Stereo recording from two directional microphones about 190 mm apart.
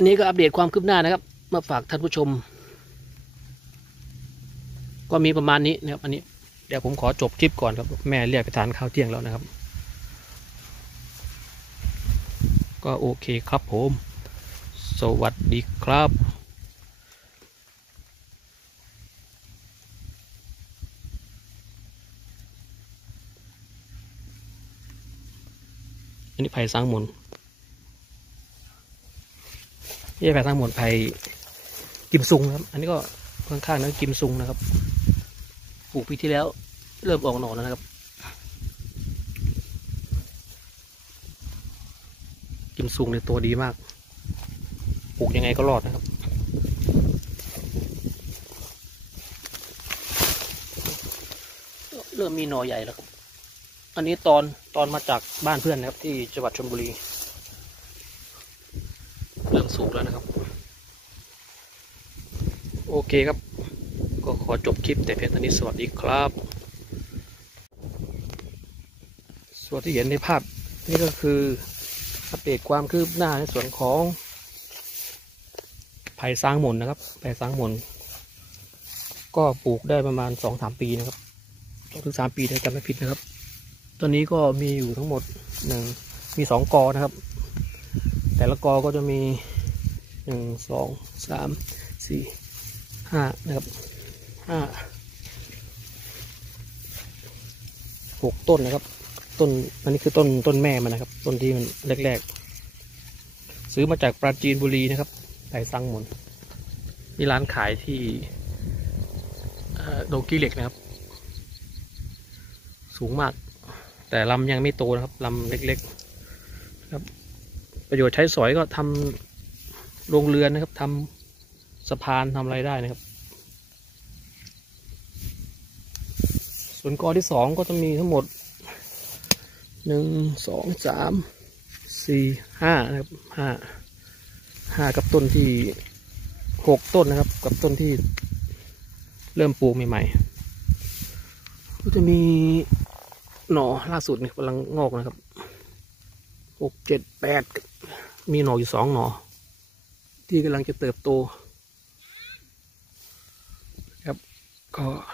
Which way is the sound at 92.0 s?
15° right (ahead or behind).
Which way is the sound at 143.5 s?
10° right (ahead or behind).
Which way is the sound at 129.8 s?
20° right (ahead or behind).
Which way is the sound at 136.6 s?
10° right (ahead or behind).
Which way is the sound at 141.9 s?
15° right (ahead or behind).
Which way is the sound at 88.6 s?
5° right (ahead or behind).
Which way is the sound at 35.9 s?
5° left (ahead or behind).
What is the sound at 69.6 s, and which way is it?
Speech, 5° right (ahead or behind).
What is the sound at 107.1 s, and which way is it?
Speech, 5° right (ahead or behind).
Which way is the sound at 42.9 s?
10° right (ahead or behind).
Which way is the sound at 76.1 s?
5° right (ahead or behind).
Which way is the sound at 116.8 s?
10° right (ahead or behind).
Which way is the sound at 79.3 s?
Centre (ahead or behind).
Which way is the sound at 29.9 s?
5° right (ahead or behind).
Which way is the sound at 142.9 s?
15° left (ahead or behind).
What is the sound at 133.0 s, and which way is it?
Speech, 10° right (ahead or behind).